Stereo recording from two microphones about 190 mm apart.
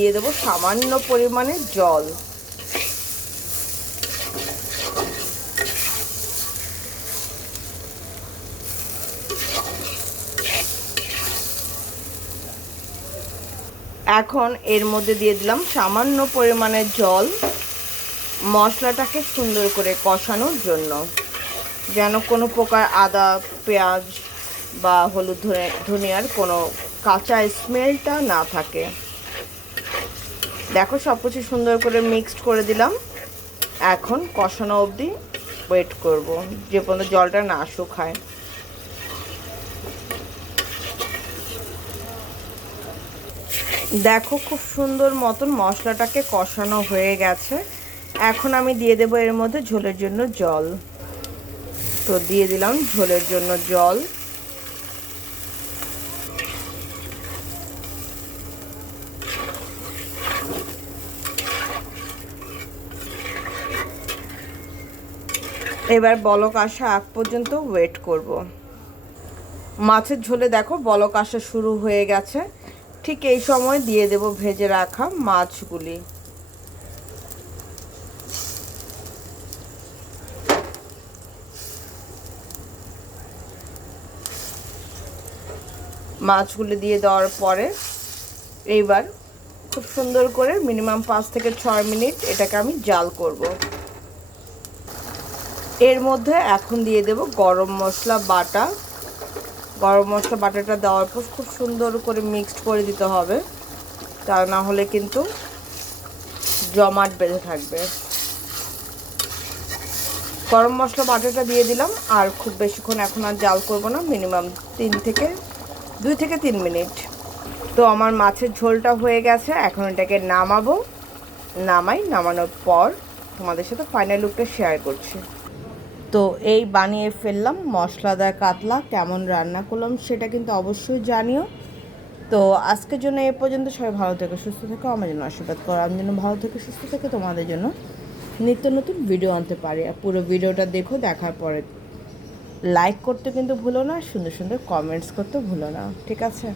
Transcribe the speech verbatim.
দিয়ে দেবো সামান্য পরিমাণে জল। এখন এর মধ্যে দিয়ে দিলাম সামান্য পরিমাণে জল মশলাটাকে সুন্দর করে কষানোর জন্য, যেন কোনো প্রকার আদা পেঁয়াজ বা হলুদ ধনিয়ার কোনো কাঁচা স্মেলটা না থাকে। দেখো সব কিছু সুন্দর করে মিক্সড করে দিলাম। এখন কষানো অবধি ওয়েট করব যে পর্যন্ত জলটা না শুকায়। দেখো খুব সুন্দর মতন মশলাটাকে কষানো হয়ে গেছে। এখন আমি দিয়ে দেবো এর মধ্যে ঝোলের জন্য জল। তো দিয়ে দিলাম ঝোলের জন্য জল। এবার বলক আসা আগ পর্যন্ত ওয়েট করব। মাছের ঝোলে দেখো বলক আসা শুরু হয়ে গেছে। ঠিক এই সময় দিয়ে দেব ভেজে রাখা মাছগুলি। মাছগুলি দিয়ে দেওয়ার পরে এইবার খুব সুন্দর করে মিনিমাম পাঁচ থেকে ছয় মিনিট এটাকে আমি জাল করব। এর মধ্যে এখন দিয়ে দেব গরম মশলা বাটা। গরম মশলা বাটাটা দেওয়ার পর খুব সুন্দর করে মিক্সড করে দিতে হবে, তা না হলে কিন্তু জমাট বেঁধে থাকবে। গরম মশলা বাটাটা দিয়ে দিলাম। আর খুব বেশিক্ষণ এখন আর জাল করব না, মিনিমাম তিন থেকে দুই থেকে তিন মিনিট। তো আমার মাছের ঝোলটা হয়ে গেছে। এখন এটাকে নামাবো। নামাই নামানোর পর তোমাদের সাথে ফাইনাল লুকটা শেয়ার করছি। তো এই বানিয়ে ফেললাম মশলাদার কাতলা। কেমন রান্না করলাম সেটা কিন্তু অবশ্যই জানিও। তো আজকের জন্য এ পর্যন্ত। সবাই ভালো থেকো, সুস্থ থেকো। আমার জন্য আশীর্বাদ করো, আমি যেন ভালো থেকে সুস্থ থেকে তোমাদের জন্য নিত্য নতুন ভিডিও আনতে পারি। আর পুরো ভিডিওটা দেখো, দেখার পরে লাইক করতে কিন্তু ভুলো না, সুন্দর সুন্দর কমেন্টস করতে ভুলো না, ঠিক আছে?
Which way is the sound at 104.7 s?
Centre (ahead or behind).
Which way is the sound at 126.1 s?
5° right (ahead or behind).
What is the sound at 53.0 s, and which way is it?
Speech, 20° right (ahead or behind).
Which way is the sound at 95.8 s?
5° left (ahead or behind).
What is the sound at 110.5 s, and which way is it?
Speech, centre (ahead or behind).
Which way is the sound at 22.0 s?
Centre (ahead or behind).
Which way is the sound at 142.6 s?
Centre (ahead or behind).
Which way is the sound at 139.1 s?
30° left (ahead or behind).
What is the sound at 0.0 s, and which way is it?
Speech, centre (ahead or behind).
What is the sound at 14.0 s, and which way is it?
Speech, 5° right (ahead or behind).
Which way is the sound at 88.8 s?
Centre (ahead or behind).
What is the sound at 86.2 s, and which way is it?
Speech, centre (ahead or behind).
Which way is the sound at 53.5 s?
Centre (ahead or behind).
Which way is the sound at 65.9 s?
5° right (ahead or behind).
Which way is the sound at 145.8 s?
15° left (ahead or behind).